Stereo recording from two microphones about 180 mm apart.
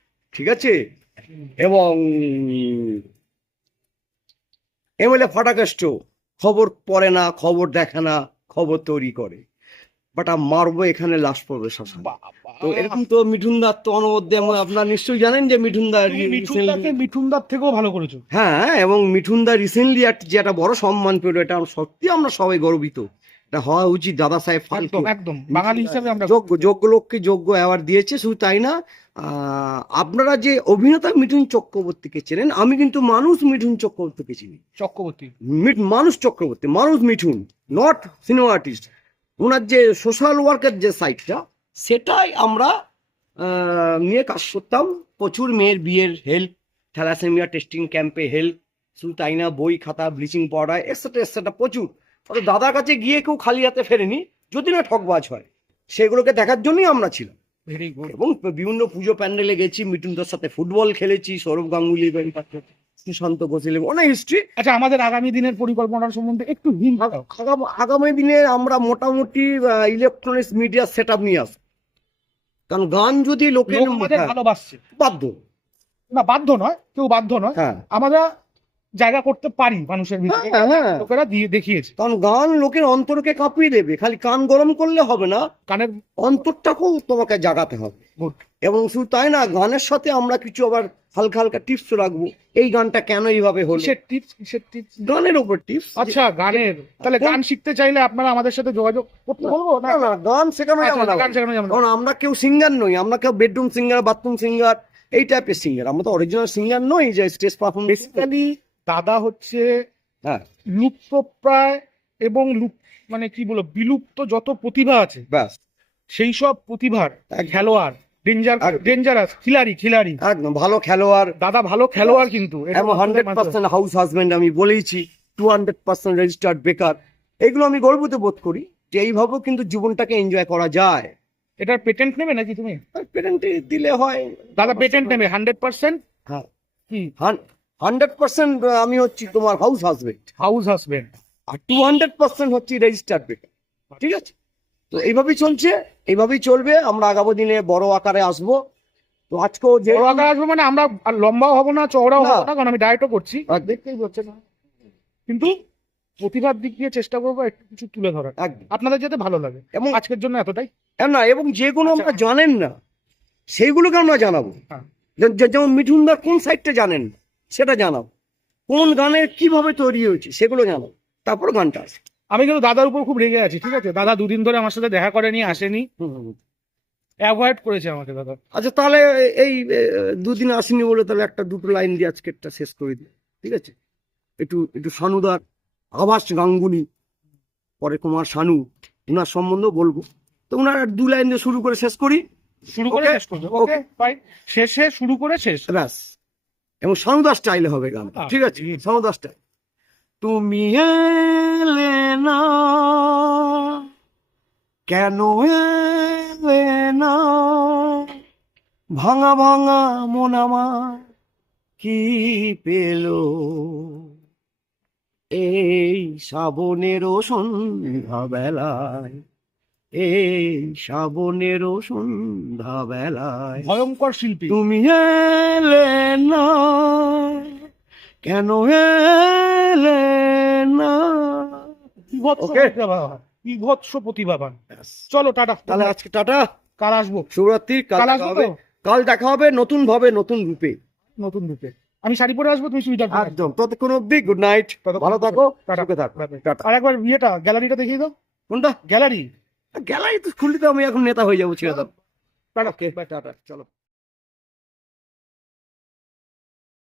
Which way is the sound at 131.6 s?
Centre (ahead or behind).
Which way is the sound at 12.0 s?
10° right (ahead or behind).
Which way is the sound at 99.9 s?
15° left (ahead or behind).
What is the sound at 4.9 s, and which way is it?
A man's voice, 20° left (ahead or behind).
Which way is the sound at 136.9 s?
5° left (ahead or behind).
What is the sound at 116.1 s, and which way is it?
Speech, 5° right (ahead or behind).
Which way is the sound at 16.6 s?
10° right (ahead or behind).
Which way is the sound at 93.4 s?
20° left (ahead or behind).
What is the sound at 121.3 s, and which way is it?
A man's voice, 10° right (ahead or behind).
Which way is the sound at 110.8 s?
10° right (ahead or behind).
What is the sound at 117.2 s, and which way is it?
Speech, 20° left (ahead or behind).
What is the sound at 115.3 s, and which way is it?
Speech, 15° left (ahead or behind).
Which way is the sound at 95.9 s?
10° right (ahead or behind).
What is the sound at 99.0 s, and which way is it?
Speech, 5° left (ahead or behind).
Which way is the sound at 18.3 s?
15° left (ahead or behind).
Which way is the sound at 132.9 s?
15° left (ahead or behind).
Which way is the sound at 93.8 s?
5° right (ahead or behind).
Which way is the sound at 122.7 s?
10° left (ahead or behind).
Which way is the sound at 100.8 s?
10° right (ahead or behind).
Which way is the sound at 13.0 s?
30° left (ahead or behind).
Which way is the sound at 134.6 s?
10° right (ahead or behind).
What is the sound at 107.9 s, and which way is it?
Speech, 10° right (ahead or behind).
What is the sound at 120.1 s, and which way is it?
Speech, 20° left (ahead or behind).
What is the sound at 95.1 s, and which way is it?
Speech, 25° left (ahead or behind).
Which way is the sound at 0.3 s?
20° left (ahead or behind).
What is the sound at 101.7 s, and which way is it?
Speech, 30° left (ahead or behind).